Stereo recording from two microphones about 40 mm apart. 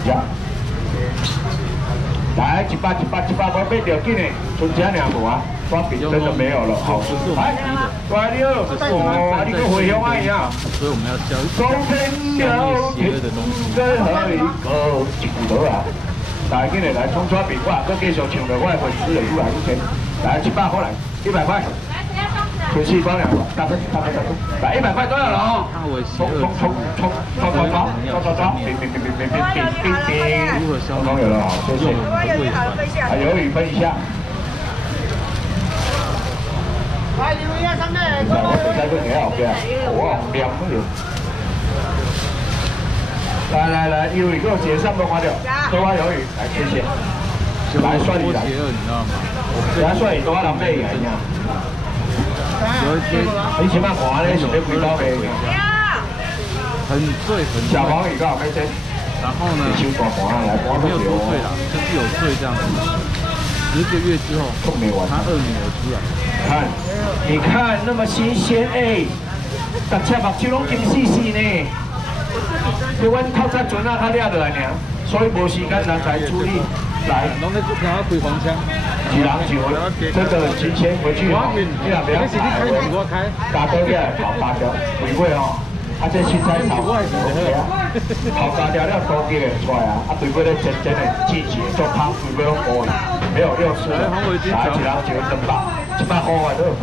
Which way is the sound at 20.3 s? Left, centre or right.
Centre.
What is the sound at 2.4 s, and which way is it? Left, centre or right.
Speech, centre.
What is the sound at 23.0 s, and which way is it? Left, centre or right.
Speech, right.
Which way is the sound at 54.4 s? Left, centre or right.
Centre.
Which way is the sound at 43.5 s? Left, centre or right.
Centre.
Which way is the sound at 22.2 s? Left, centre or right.
Centre.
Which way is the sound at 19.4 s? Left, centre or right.
Right.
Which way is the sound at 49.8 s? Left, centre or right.
Centre.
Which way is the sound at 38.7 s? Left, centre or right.
Centre.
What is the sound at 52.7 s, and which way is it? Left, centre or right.
Speech, right.